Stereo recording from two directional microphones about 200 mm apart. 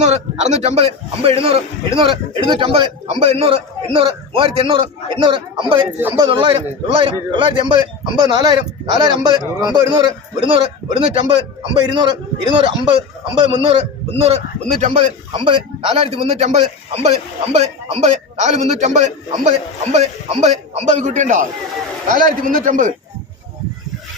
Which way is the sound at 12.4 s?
25° right (ahead or behind).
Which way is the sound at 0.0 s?
35° right (ahead or behind).